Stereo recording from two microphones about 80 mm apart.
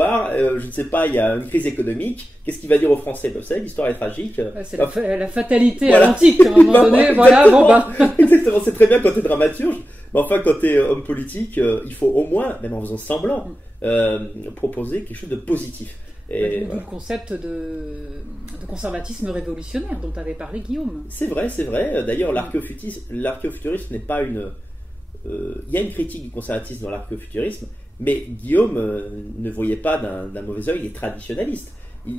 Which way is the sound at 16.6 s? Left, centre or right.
Centre.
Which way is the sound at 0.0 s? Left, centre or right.
Left.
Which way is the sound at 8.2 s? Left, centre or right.
Left.